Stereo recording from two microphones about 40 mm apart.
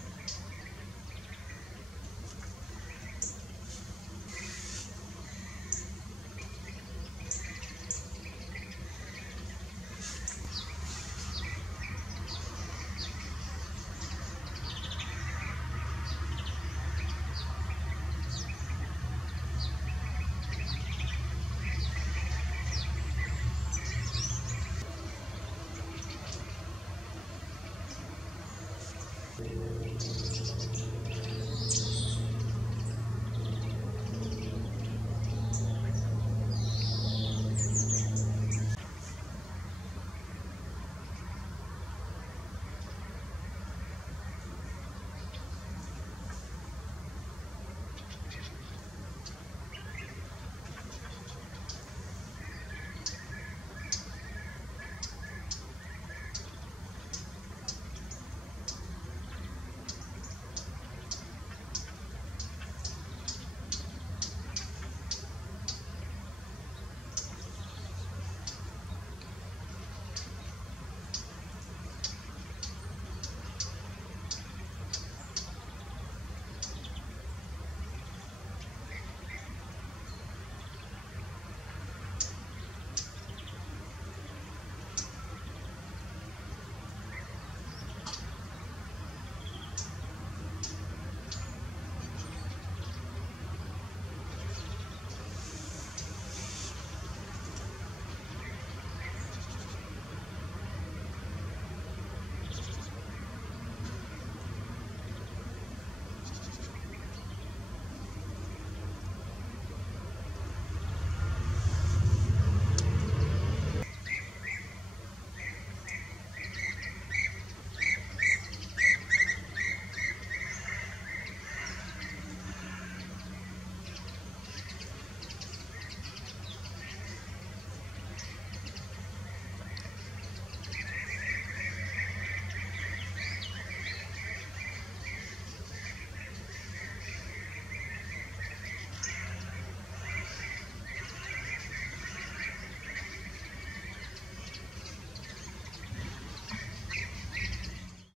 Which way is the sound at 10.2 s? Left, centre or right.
Centre.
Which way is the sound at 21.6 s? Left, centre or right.
Centre.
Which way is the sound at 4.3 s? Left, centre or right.
Centre.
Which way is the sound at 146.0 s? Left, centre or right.
Centre.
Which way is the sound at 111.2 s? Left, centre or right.
Centre.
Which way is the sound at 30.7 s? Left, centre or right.
Centre.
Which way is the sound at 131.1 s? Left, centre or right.
Centre.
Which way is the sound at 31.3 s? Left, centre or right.
Centre.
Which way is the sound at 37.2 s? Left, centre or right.
Centre.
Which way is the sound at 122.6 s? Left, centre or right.
Centre.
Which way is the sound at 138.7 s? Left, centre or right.
Centre.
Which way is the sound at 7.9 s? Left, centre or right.
Right.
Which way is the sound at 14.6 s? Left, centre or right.
Centre.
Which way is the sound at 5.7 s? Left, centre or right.
Right.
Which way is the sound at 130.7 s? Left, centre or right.
Centre.